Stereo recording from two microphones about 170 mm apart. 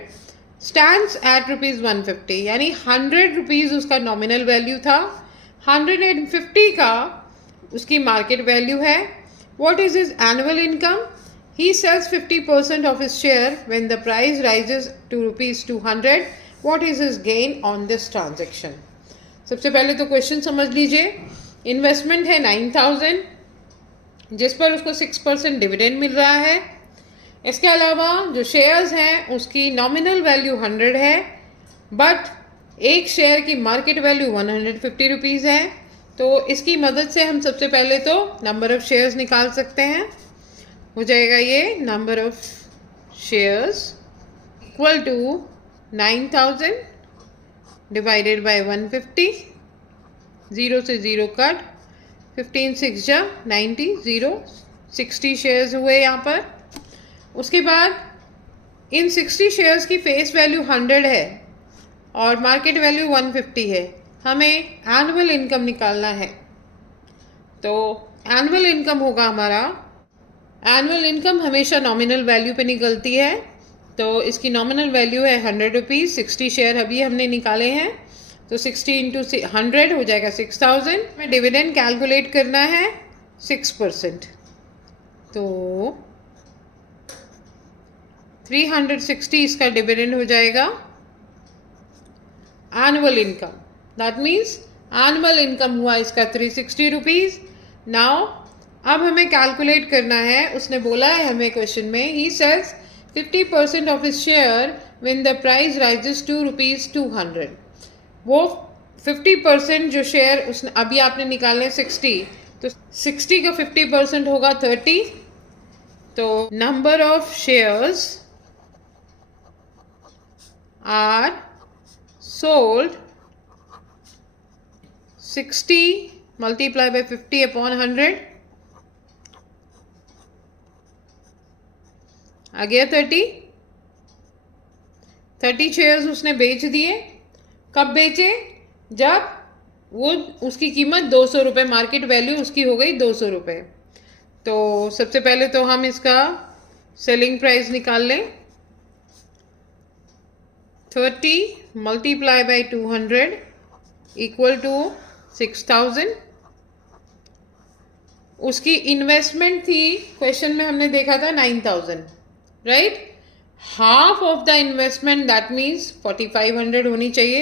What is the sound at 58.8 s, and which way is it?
A woman's voice, 45° left (ahead or behind).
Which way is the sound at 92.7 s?
45° left (ahead or behind).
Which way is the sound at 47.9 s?
55° left (ahead or behind).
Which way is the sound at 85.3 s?
45° left (ahead or behind).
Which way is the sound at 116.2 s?
50° left (ahead or behind).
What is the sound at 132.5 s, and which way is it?
A woman's voice, 55° left (ahead or behind).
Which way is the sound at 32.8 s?
35° left (ahead or behind).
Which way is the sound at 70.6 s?
35° left (ahead or behind).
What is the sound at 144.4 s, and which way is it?
Speech, 45° left (ahead or behind).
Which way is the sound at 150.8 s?
50° left (ahead or behind).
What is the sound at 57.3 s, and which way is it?
A woman's voice, 35° left (ahead or behind).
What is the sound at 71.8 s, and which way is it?
A woman's voice, 40° left (ahead or behind).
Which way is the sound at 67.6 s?
45° left (ahead or behind).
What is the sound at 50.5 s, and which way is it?
A woman's voice, 55° left (ahead or behind).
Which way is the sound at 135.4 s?
50° left (ahead or behind).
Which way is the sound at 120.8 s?
55° left (ahead or behind).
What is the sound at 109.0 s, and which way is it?
A woman's voice, 40° left (ahead or behind).